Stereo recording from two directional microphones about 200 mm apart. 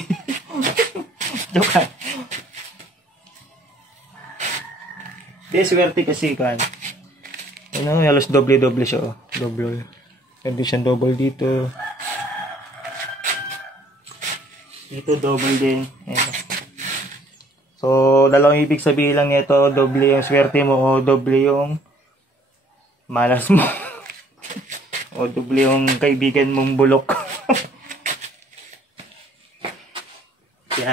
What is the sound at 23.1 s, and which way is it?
Speech, 10° left (ahead or behind).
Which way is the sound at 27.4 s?
40° right (ahead or behind).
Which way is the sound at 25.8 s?
5° left (ahead or behind).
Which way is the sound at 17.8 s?
15° left (ahead or behind).